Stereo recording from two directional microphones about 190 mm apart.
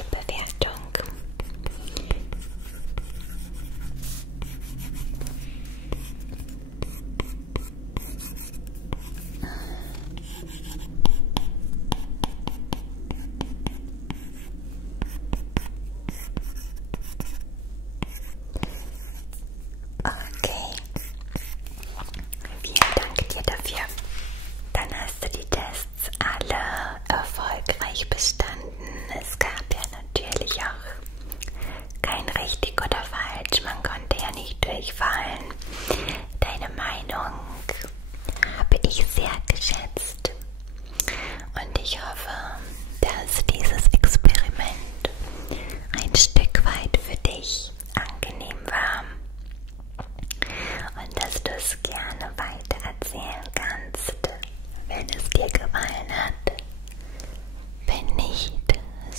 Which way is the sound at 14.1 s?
5° left (ahead or behind).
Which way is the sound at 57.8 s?
75° right (ahead or behind).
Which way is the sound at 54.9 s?
75° left (ahead or behind).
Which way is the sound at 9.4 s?
20° left (ahead or behind).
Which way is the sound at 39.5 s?
90° left.